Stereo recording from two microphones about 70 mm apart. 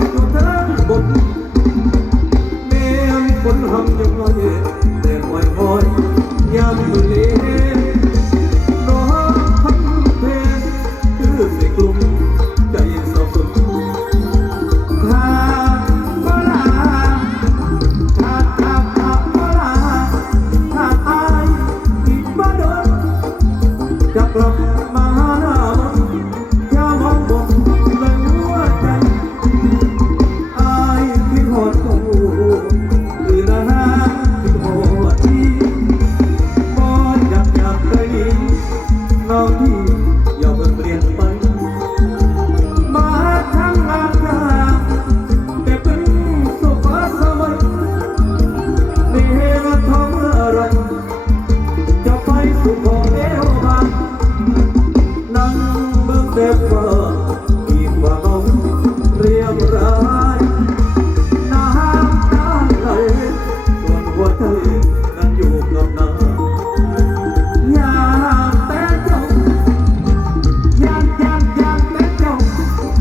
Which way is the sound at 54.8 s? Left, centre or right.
Right.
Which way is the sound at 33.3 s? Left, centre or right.
Right.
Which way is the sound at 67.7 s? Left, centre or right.
Right.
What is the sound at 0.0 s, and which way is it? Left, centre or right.
Music, right.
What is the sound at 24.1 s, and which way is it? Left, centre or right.
Music, right.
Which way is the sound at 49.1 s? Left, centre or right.
Right.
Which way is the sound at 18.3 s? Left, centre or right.
Right.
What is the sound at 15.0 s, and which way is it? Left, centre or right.
Music, right.